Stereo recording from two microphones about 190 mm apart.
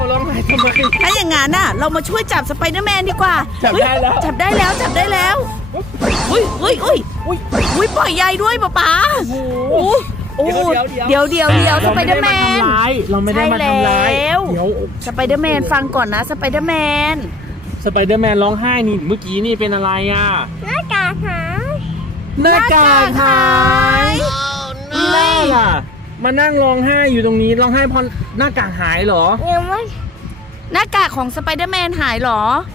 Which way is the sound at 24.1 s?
Centre (ahead or behind).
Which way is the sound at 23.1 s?
20° right (ahead or behind).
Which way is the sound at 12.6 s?
30° right (ahead or behind).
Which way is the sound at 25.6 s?
40° right (ahead or behind).